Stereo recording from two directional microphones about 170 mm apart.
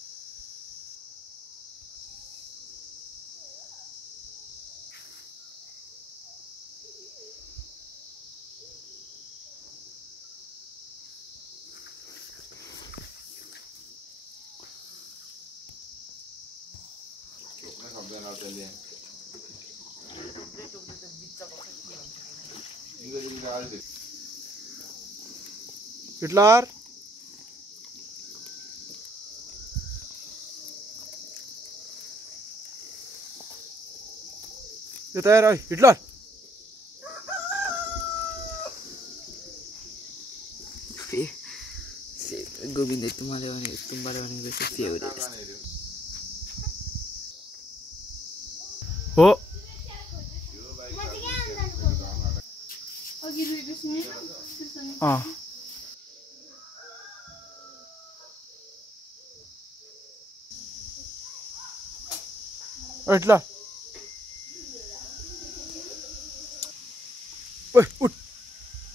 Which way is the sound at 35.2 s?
15° right (ahead or behind).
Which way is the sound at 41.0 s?
15° left (ahead or behind).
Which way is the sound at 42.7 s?
25° left (ahead or behind).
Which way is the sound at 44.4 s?
70° left (ahead or behind).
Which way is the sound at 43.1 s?
35° left (ahead or behind).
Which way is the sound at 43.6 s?
60° left (ahead or behind).